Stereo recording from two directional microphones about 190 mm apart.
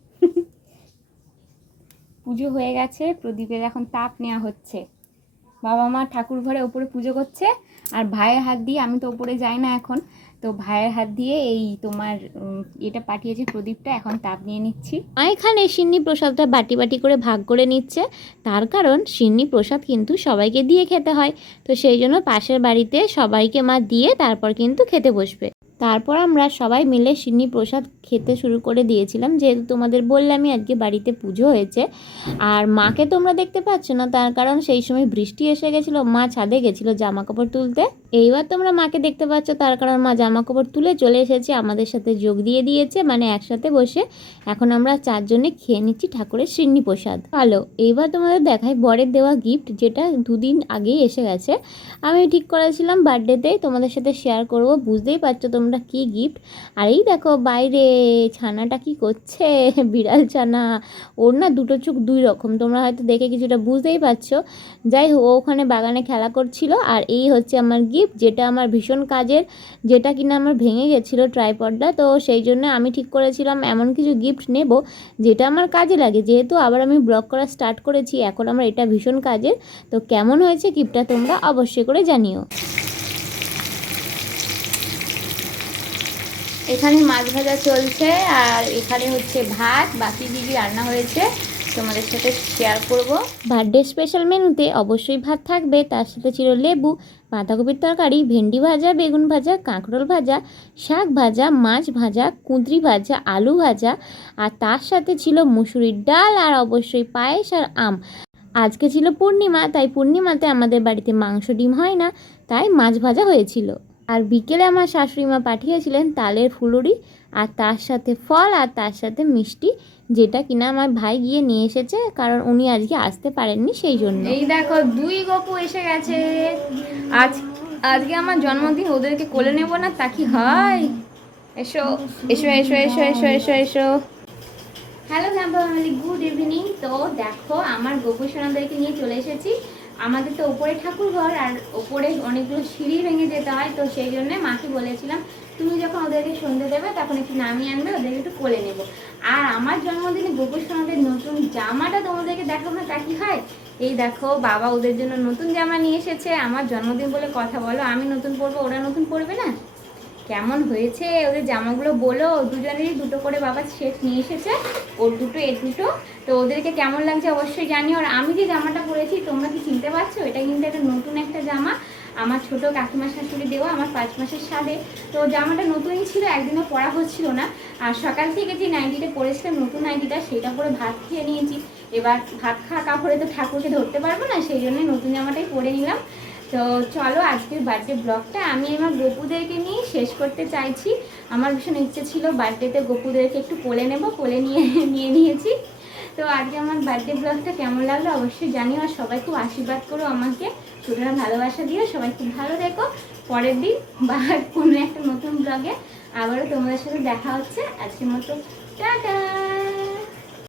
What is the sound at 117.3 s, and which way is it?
A woman's voice, 20° left (ahead or behind).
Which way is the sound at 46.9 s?
25° left (ahead or behind).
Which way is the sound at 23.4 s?
20° left (ahead or behind).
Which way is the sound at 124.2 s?
Centre (ahead or behind).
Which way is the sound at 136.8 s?
5° right (ahead or behind).